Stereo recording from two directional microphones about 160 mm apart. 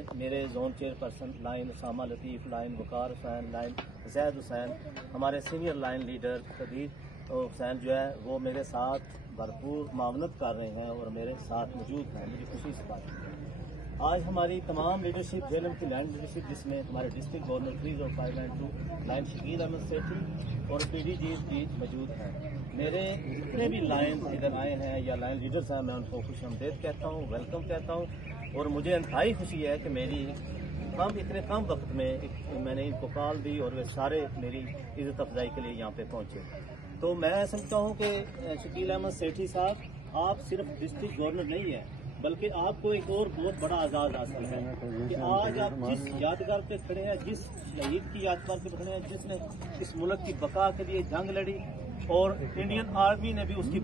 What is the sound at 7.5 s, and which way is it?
A man's voice, 10° left (ahead or behind).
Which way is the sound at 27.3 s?
5° left (ahead or behind).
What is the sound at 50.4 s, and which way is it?
Speech, 10° right (ahead or behind).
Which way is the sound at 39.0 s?
45° right (ahead or behind).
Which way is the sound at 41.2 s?
60° right (ahead or behind).